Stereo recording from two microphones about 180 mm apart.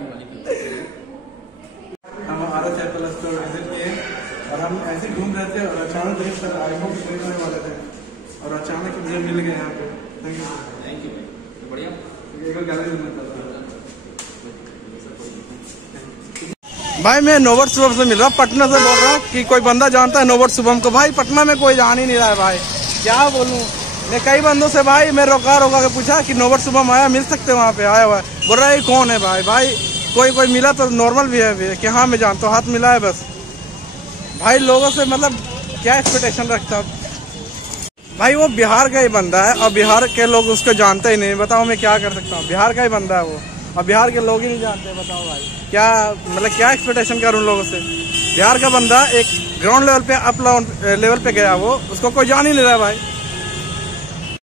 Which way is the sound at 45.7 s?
5° left (ahead or behind).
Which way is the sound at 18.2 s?
15° left (ahead or behind).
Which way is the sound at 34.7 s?
20° left (ahead or behind).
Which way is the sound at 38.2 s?
5° left (ahead or behind).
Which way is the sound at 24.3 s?
15° left (ahead or behind).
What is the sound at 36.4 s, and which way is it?
Speech, 15° left (ahead or behind).